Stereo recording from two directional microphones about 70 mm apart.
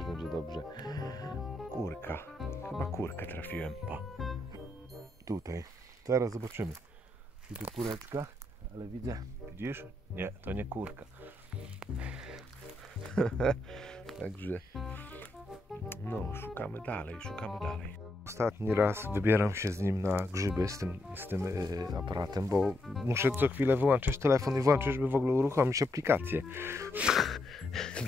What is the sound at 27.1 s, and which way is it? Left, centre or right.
Music, centre.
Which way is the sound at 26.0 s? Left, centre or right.
Right.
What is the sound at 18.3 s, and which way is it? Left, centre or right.
Speech, right.